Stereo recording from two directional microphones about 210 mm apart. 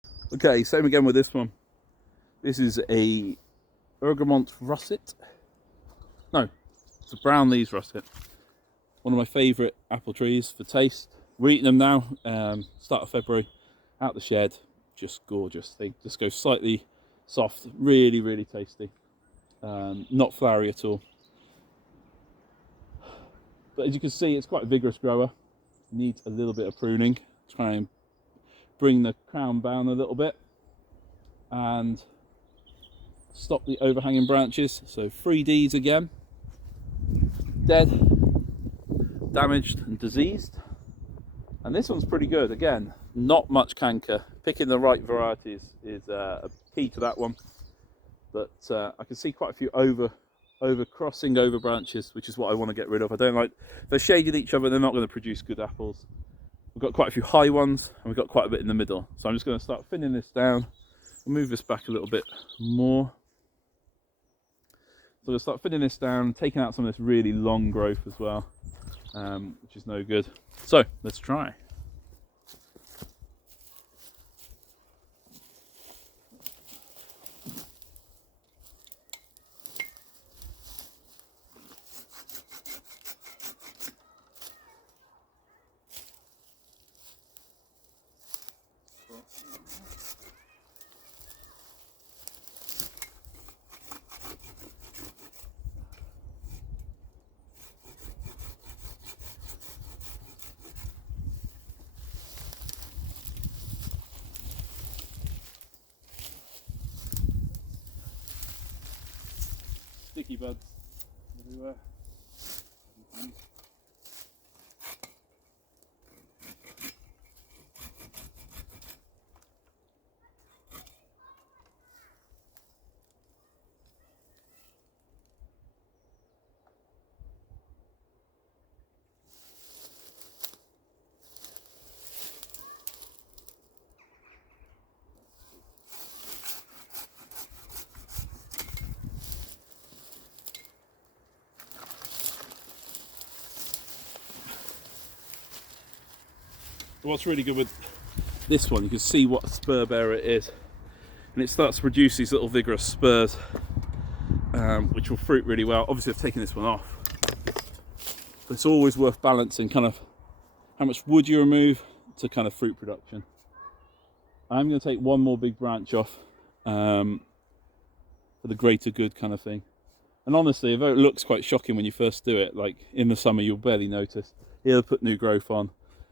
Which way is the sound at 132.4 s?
20° right (ahead or behind).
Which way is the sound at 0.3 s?
15° left (ahead or behind).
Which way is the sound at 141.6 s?
15° right (ahead or behind).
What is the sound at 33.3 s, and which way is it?
Speech, 25° right (ahead or behind).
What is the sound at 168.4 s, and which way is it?
Speech, 25° right (ahead or behind).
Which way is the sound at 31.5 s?
30° right (ahead or behind).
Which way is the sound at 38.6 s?
15° left (ahead or behind).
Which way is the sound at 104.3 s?
30° right (ahead or behind).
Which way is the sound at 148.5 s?
25° right (ahead or behind).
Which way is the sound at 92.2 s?
20° right (ahead or behind).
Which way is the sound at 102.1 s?
20° right (ahead or behind).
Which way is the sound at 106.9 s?
15° right (ahead or behind).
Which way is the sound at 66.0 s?
10° left (ahead or behind).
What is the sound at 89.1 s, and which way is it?
Sawing, 15° right (ahead or behind).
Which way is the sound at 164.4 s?
25° right (ahead or behind).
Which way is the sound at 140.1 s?
20° right (ahead or behind).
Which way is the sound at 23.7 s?
25° right (ahead or behind).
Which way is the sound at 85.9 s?
30° right (ahead or behind).